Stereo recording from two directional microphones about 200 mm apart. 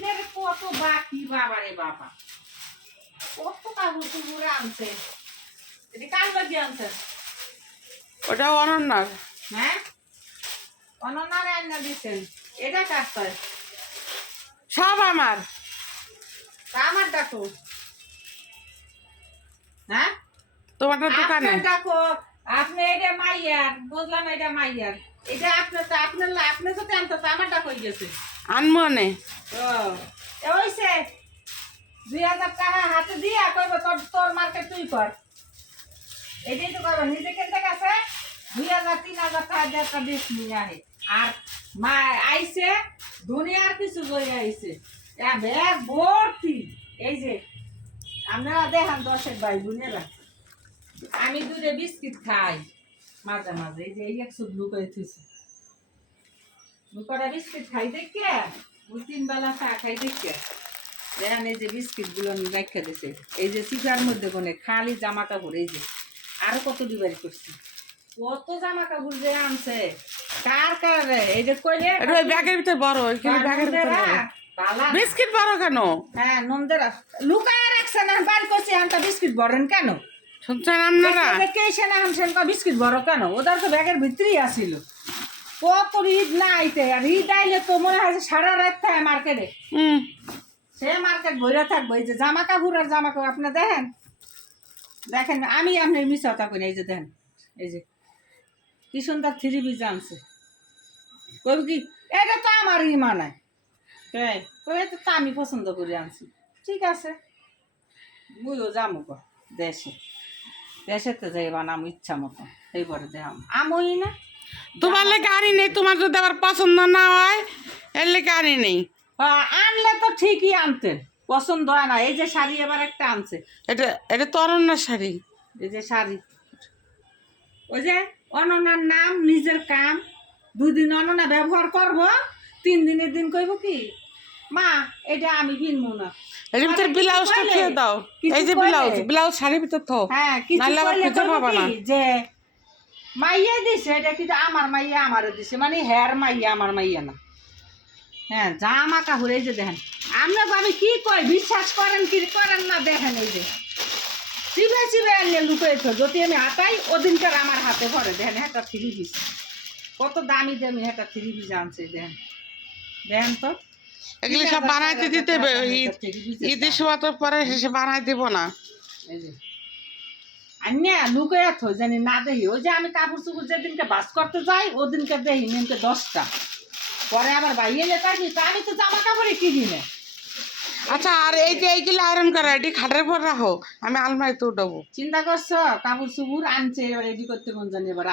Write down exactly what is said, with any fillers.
কত বাকি বাবারে বাবা, কত কাগজ পুরো আনছে। এটা কার লাগি আনছে? ওটা অনন্যার। হ্যাঁ অনন্যার আননা দিছেন। এটা কার তাই? সব আমার। আমার ডাকো। হ্যাঁ তোমাদের দোকানে ডাকো। আপনি এটা মাইয়ার, বুঝলাম এটা মাইয়ার। এটা আপনার তো আপনার আপনি তো জানতো তো আমার ডাক হয়ে গেছে। আনমনে ও ওইছে দুই হাজার টাকা হাতে দিয়া কইব তোর তোর মার্কেট তুই কর। এটাই তো কইব নিজে কেন কাছে দুই হাজার তিন হাজার টাকা একটা বেশ নিয়ে আহে। আর মা আইছে দুনিয়ার কিছু লইয়া আইছে ব্যাগ ভর্তি। এই যে আপনারা দেখান দশের ভাই বোনেরা, আমি দুটো বিস্কিট খাই মাঝে মাঝে। এই যে এই একশো ব্লু করে থুইছি, ব্লু করা বিস্কিট খাই দেখে ওই তিন বেলা চা খাই দেখে দেখেন। এই যে বিস্কিট গুলো রাখা দিছে। এই যে সিগার মধ্যে কোনে খালি জামা কাপড়। এই যে আরো কত ডিবারি করছি, কত জামা কাপড় যে আনছে। কার কার এই যে কইলে ব্যাগের ভিতর বড় ব্যাগের ভিতর বিস্কিট বড় কেন? হ্যাঁ নন্দেরা লুকায় রাখছেন আর বার করছি। আনটা বিস্কিট বড়েন কেন শুনছেন আপনারা? কেসে না আনছেন বিস্কিট বড় কেন? ওদের তো ব্যাগের ভিতরেই আসিল। কত ঈদ না আইতে, আর ঈদ আইলে তো মনে হয় সারা রাত থাকে মার্কেটে। হুম সে মার্কেট ভরে থাকবো। এই যে জামা কাপড় আর জামা কাপড় আপনি দেখেন দেখেন। আমি আপনার মিশাতা করি। এই যে দেখেন এই যে কি সুন্দর থ্রি পিস আনছে। কই কি এটা তো আমারই মানায়। হ্যাঁ তো আমি পছন্দ করে আনছি। ঠিক আছে বুঝো যাবো ক দেশে, দেশেতে যাই বানাম ইচ্ছা মতো। এইবারে দেখাম আমই না। তোমার লেগে আনি নেই, তোমার যদি আবার পছন্দ না হয় এর লেগে আনি নেই। আনলে তো ঠিকই আনতেন, পছন্দ হয় না। এই যে শাড়ি এবার একটা আনছে। এটা এটা তো অনন্যার শাড়ি। এই যে শাড়ি ওই যে অনন্যার নাম নিজের কাম। দুদিন অনন্যা ব্যবহার করবো, তিন দিনের দিন কইব কি মা এটা আমি কিনবো না। এর ভিতর ব্লাউজটা দিয়ে দাও। এই যে ব্লাউজ ব্লাউজ শাড়ির ভিতর তো। হ্যাঁ কিছু কইলে কইব কি যে মাইয়া দিছে, এটা কিন্তু আমার মাইয়া আমারে দিছে, মানে হেয়ার মাইয়া আমার মাইয়া না। হ্যাঁ জামা কাপড় এই যে দেখেন। আমরা আমি কি কই বিশ্বাস করেন কি করেন না দেখেন। এই যে চিবে চিবে আনলে লুকাইছ, যদি আমি হাতাই ওদিনকার আমার হাতে ভরে। দেখেন একটা থ্রি পিস, কত দামি দামি একটা থ্রি পিস আনছে। দেখেন দেখেন তো এগুলি সব বানাইতে দিতে হবে। ঈদের সময় তো পরে শেষে বানাই দেবো না। এই যে আন্যা লুকাইয়া থই জানি না দেখি। ওই যে আমি কাপড় চুপড় যেদিনকে বাস করতে যাই ওদিনকে দেখি নিমকে দশটা, পরে আবার বাইরে থাকি। তা আমি তো জামা কাপড়ে কিনি না। আচ্ছা আর এই যে এইগুলো আয়রন করা এটি খাটের পর রাখো, আমি আলমারিতে উঠাবো। চিন্তা করছো কাপড় চুপড় আনছে এবার রেডি করতে মন জানি এবার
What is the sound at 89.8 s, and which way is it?
Speech, centre (ahead or behind).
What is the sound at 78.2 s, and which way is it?
A woman's voice, 35° right (ahead or behind).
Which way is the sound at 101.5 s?
25° right (ahead or behind).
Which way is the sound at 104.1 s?
25° right (ahead or behind).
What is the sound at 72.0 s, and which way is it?
Speech, 10° left (ahead or behind).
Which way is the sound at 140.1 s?
15° right (ahead or behind).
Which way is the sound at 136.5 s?
5° left (ahead or behind).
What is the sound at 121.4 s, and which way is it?
A woman's voice, 5° right (ahead or behind).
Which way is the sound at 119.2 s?
25° right (ahead or behind).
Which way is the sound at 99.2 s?
30° right (ahead or behind).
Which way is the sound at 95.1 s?
20° right (ahead or behind).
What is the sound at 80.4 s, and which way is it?
Speech, 5° left (ahead or behind).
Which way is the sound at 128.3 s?
35° right (ahead or behind).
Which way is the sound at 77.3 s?
45° right (ahead or behind).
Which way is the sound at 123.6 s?
Centre (ahead or behind).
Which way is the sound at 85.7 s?
20° right (ahead or behind).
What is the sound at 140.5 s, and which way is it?
A woman's voice, centre (ahead or behind).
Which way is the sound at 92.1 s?
15° right (ahead or behind).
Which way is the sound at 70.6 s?
50° right (ahead or behind).